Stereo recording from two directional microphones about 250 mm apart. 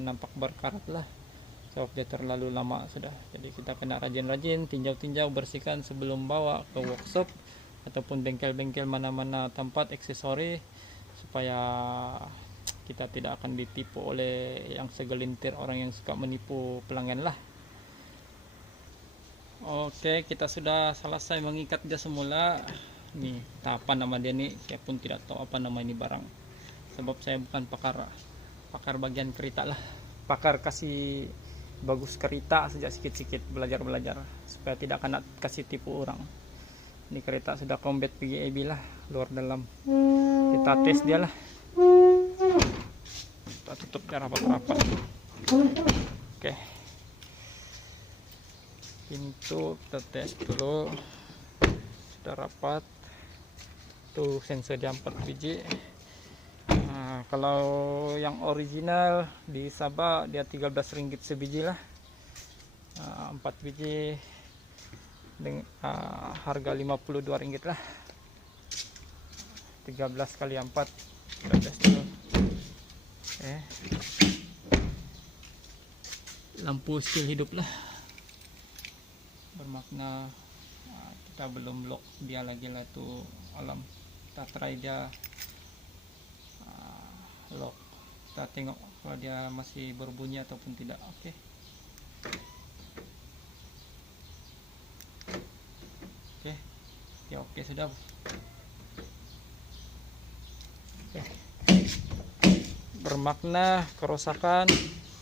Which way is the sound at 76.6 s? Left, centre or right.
Right.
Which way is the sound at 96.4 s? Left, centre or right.
Right.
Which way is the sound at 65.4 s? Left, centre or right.
Centre.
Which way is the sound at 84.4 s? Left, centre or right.
Right.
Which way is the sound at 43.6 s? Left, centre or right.
Centre.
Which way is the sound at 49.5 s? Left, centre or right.
Centre.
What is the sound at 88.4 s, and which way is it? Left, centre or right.
Speech, right.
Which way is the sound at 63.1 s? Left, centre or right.
Centre.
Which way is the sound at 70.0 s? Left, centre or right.
Centre.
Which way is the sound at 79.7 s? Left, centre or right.
Centre.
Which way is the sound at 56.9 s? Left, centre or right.
Centre.